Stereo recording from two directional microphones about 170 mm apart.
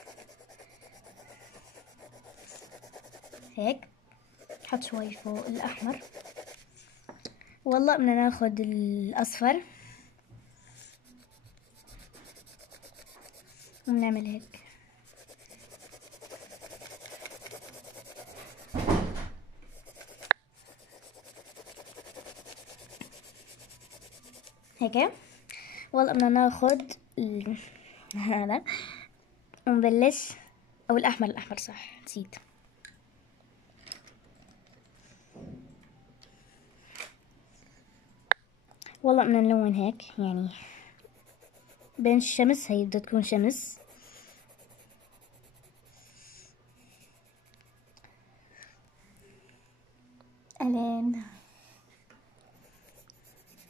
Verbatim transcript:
هيك نحط شوي فوق الأحمر، والله بدنا ناخد الأصفر ونعمل هيك. هيك والله بدنا ناخد هذا ونبلش، او الاحمر الاحمر صح نسيت. والله بدنا نلون هيك، يعني بين الشمس، هي بدها تكون شمس. الين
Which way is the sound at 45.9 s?
60° left (ahead or behind).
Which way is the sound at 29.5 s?
50° left (ahead or behind).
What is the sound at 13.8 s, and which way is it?
Speech, 65° left (ahead or behind).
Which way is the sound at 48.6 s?
60° left (ahead or behind).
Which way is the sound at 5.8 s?
45° left (ahead or behind).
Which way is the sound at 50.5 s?
10° left (ahead or behind).